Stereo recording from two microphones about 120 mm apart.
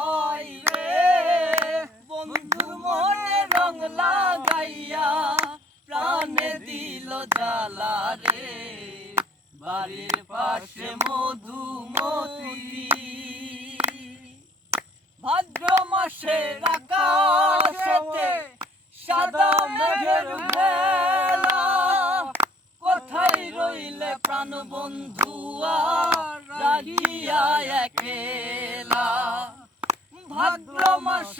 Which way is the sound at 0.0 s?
15° right (ahead or behind).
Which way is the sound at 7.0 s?
15° right (ahead or behind).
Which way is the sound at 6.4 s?
15° right (ahead or behind).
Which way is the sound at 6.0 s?
10° right (ahead or behind).